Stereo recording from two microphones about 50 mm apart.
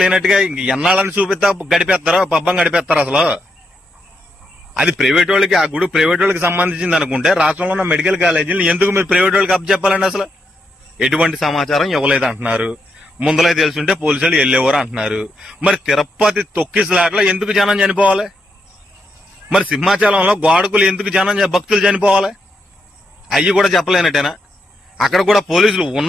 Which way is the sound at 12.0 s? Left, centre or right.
Right.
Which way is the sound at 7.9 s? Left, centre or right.
Centre.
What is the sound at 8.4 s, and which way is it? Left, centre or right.
A man's voice, right.